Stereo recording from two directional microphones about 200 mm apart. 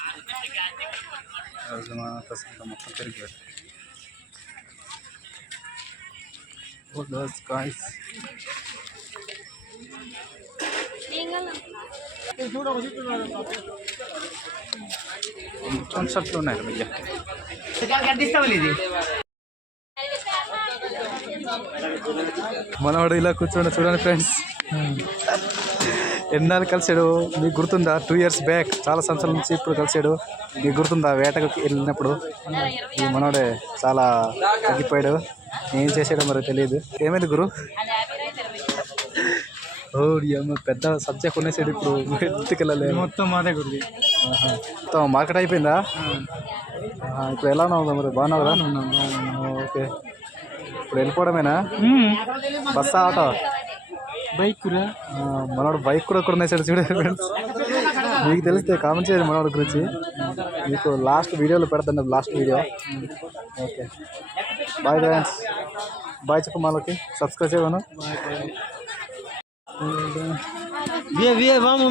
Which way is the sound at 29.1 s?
Centre (ahead or behind).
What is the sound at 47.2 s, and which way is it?
Speech, 10° left (ahead or behind).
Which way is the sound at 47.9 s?
10° left (ahead or behind).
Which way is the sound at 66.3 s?
10° left (ahead or behind).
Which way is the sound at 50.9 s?
5° left (ahead or behind).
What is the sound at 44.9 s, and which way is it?
Speech, centre (ahead or behind).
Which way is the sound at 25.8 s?
5° left (ahead or behind).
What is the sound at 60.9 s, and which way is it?
Speech, 10° left (ahead or behind).